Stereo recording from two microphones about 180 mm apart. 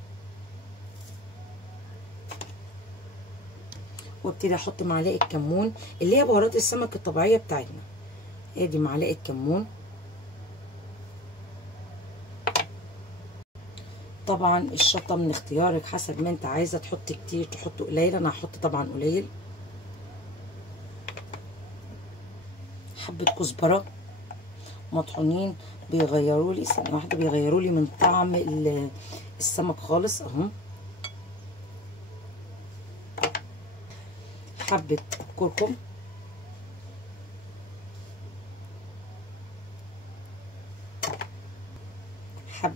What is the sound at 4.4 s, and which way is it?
Speech, 50° left (ahead or behind).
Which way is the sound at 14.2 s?
30° left (ahead or behind).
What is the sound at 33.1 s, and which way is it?
Tick, 55° left (ahead or behind).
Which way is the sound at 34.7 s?
50° left (ahead or behind).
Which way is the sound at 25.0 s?
35° left (ahead or behind).